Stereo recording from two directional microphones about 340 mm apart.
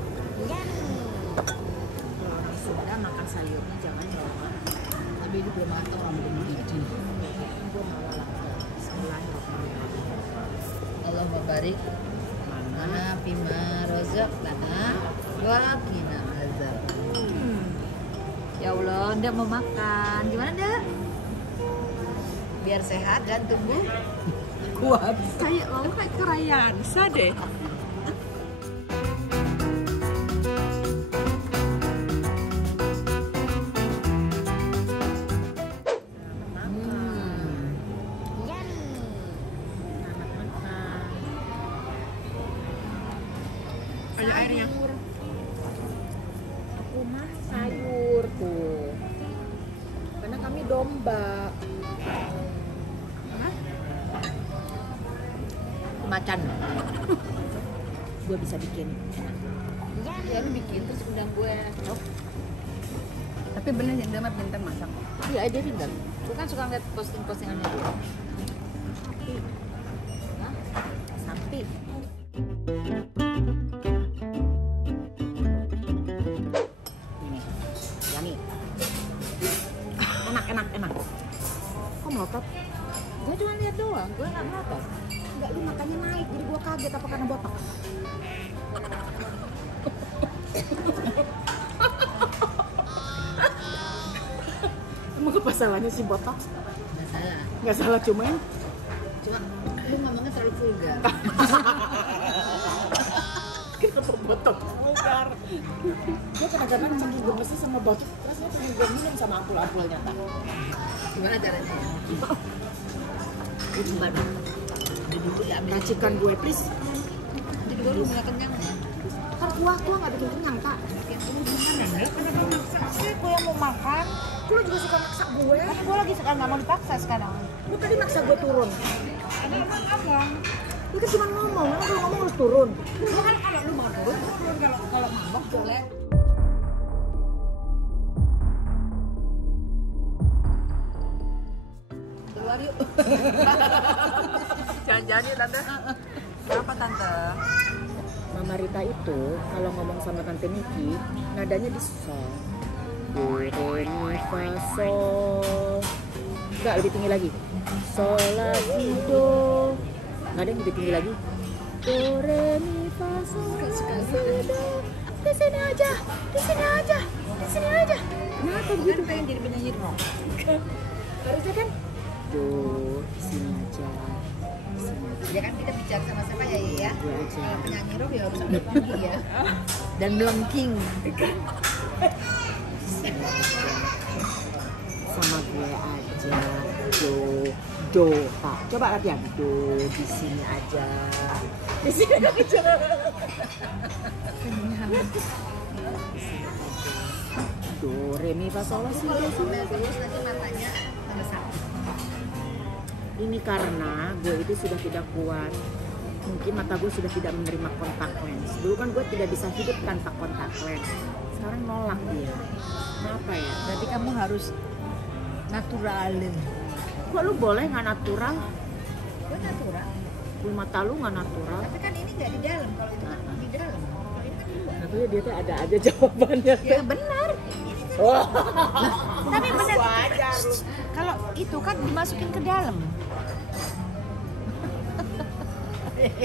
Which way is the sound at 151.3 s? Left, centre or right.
Centre.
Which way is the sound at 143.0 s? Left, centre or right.
Centre.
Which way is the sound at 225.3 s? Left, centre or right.
Centre.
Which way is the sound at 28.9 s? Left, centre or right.
Centre.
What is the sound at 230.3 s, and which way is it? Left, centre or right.
A woman's voice, centre.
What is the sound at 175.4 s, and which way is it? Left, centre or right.
Speech, left.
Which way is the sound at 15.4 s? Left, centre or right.
Left.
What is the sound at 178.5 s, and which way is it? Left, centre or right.
Speech, centre.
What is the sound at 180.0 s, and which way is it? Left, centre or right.
Speech, centre.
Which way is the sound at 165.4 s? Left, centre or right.
Centre.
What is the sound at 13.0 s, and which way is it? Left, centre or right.
Music, left.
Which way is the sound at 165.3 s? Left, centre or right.
Centre.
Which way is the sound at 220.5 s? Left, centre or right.
Centre.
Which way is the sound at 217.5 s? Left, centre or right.
Centre.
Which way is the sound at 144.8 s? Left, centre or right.
Centre.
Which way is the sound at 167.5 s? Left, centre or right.
Centre.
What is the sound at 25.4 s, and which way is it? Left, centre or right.
A woman's voice, centre.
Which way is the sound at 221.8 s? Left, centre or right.
Left.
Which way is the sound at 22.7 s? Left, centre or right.
Left.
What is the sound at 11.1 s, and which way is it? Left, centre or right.
Music, left.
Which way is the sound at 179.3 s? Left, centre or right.
Centre.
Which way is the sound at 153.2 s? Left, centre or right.
Centre.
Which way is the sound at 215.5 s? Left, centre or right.
Centre.